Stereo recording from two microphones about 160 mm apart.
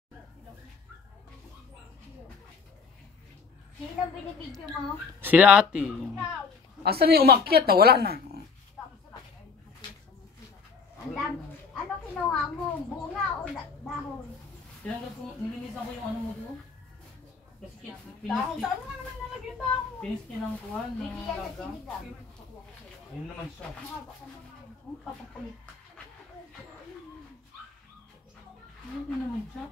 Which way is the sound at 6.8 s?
80° right.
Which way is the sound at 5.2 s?
10° right (ahead or behind).